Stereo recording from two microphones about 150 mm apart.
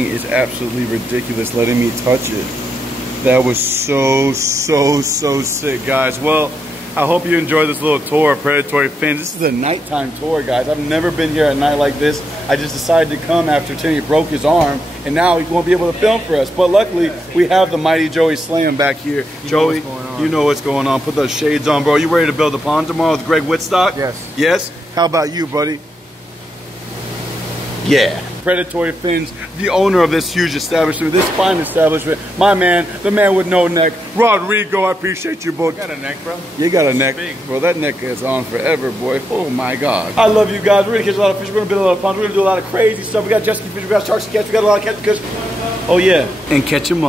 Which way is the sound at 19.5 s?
Centre (ahead or behind).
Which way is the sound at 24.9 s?
25° right (ahead or behind).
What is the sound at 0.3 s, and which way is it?
Speech, 10° right (ahead or behind).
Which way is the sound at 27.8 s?
Centre (ahead or behind).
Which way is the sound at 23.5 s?
Centre (ahead or behind).